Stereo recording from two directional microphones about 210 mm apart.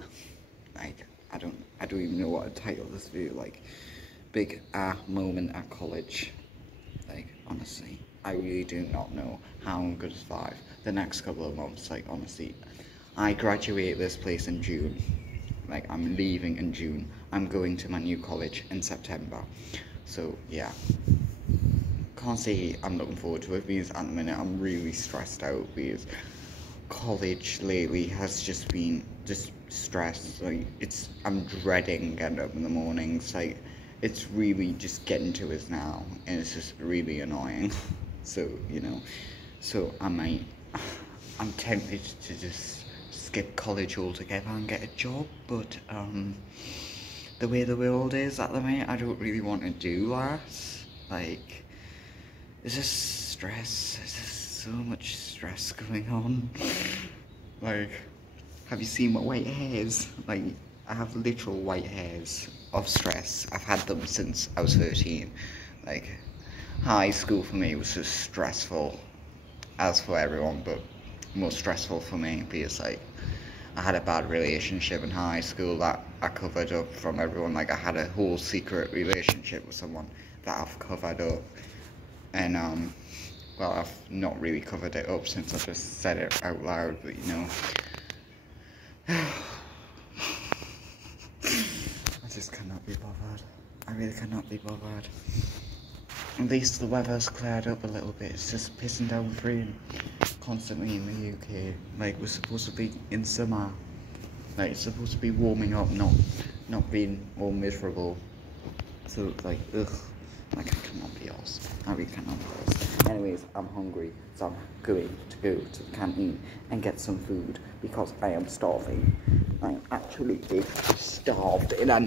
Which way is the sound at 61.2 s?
Centre (ahead or behind).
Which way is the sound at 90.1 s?
5° right (ahead or behind).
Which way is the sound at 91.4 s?
15° right (ahead or behind).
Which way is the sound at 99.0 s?
15° right (ahead or behind).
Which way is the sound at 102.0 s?
10° right (ahead or behind).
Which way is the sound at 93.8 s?
10° right (ahead or behind).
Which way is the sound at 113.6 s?
Centre (ahead or behind).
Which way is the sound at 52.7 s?
Centre (ahead or behind).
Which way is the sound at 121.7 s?
20° right (ahead or behind).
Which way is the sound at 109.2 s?
15° right (ahead or behind).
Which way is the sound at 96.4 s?
Centre (ahead or behind).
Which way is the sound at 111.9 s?
20° right (ahead or behind).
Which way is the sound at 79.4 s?
15° right (ahead or behind).